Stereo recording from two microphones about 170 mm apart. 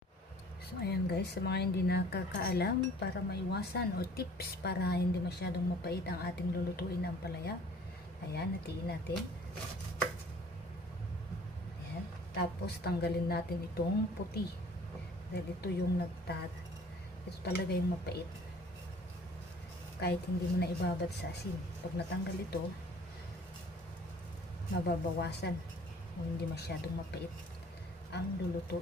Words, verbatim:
So ayan guys, sa mga hindi nakakaalam, para maiwasan o tips para hindi masyadong mapait ang ating lulutuin ng palaya. Ayan, hatiin natin. Ayan. Tapos tanggalin natin itong puti. Dahil ito yung nagtat. Ito talaga yung mapait. Kahit hindi mo na ibabad sa asin. Pag natanggal ito, mababawasan o hindi masyadong mapait ang lulutuin.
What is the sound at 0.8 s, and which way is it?
Speech, 75° left (ahead or behind).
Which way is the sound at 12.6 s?
70° left (ahead or behind).